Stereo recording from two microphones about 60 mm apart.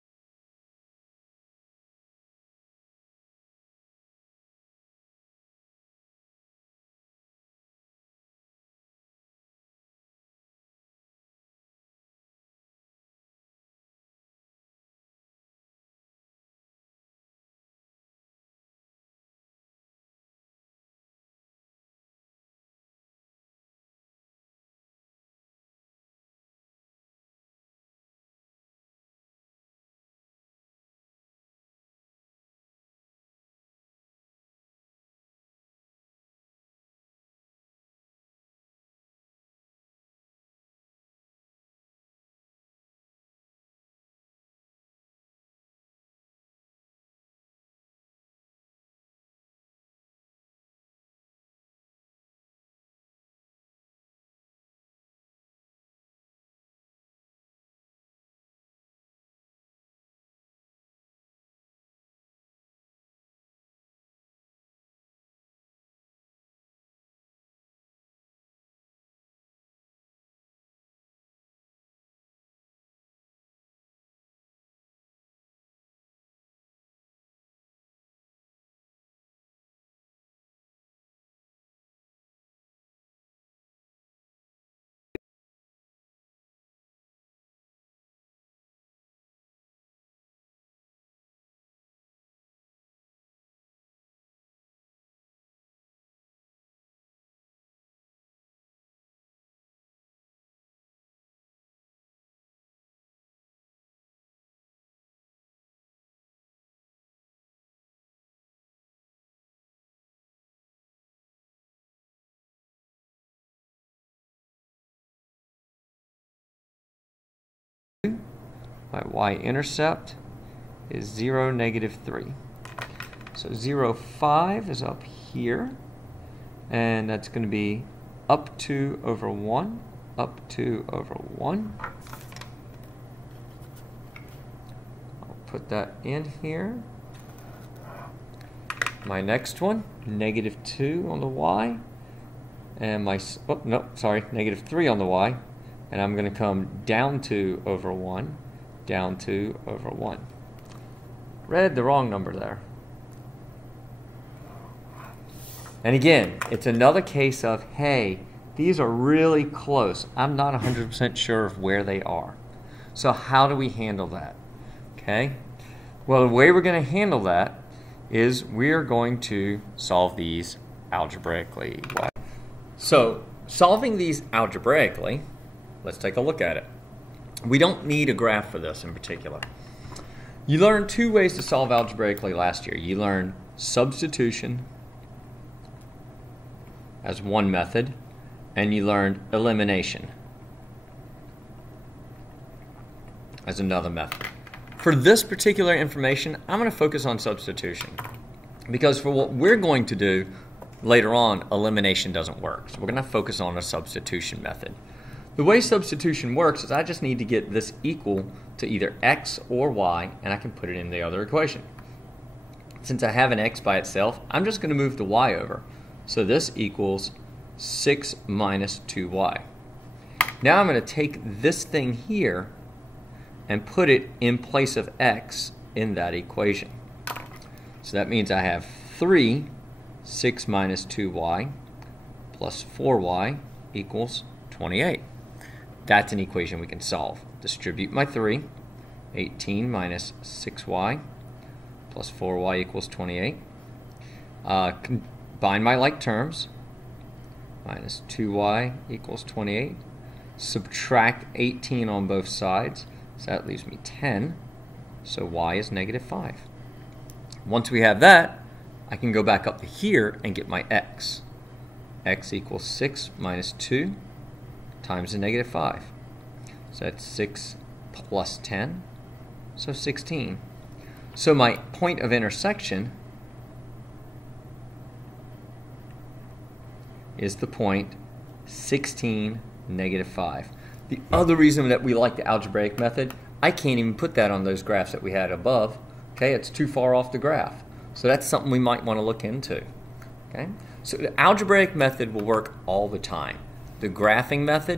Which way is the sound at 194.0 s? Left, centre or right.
Left.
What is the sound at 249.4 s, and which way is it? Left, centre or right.
Speech, centre.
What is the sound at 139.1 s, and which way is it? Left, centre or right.
Speech, centre.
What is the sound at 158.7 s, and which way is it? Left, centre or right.
Speech, centre.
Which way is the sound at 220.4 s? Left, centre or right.
Centre.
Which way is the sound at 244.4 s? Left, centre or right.
Centre.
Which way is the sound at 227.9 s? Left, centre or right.
Centre.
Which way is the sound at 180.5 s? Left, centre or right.
Centre.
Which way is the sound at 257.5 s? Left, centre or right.
Centre.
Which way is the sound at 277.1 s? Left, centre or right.
Centre.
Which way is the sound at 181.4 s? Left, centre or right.
Centre.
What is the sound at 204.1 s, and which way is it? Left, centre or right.
Speech, centre.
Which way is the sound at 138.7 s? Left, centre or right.
Centre.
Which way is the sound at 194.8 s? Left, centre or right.
Centre.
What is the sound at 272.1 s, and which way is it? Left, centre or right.
Speech, centre.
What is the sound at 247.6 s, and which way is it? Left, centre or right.
Speech, centre.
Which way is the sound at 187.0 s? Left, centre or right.
Centre.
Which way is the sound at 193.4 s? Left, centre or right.
Centre.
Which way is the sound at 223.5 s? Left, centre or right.
Centre.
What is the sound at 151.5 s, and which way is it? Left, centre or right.
Speech, centre.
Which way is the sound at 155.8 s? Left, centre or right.
Centre.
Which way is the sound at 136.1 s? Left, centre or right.
Centre.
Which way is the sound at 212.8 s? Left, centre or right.
Centre.